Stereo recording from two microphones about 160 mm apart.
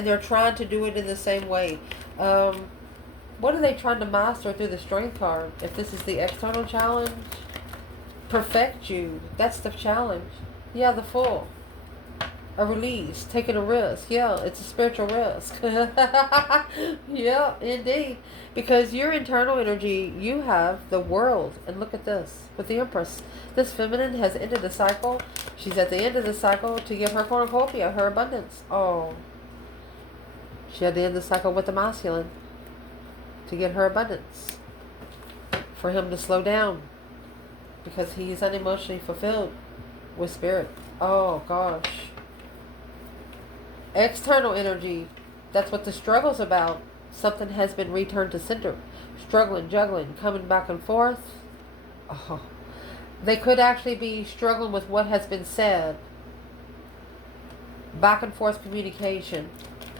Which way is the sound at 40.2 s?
30° left (ahead or behind).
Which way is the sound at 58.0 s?
30° left (ahead or behind).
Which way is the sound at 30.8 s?
30° left (ahead or behind).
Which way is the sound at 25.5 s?
30° left (ahead or behind).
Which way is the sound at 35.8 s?
30° left (ahead or behind).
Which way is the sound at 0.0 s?
45° left (ahead or behind).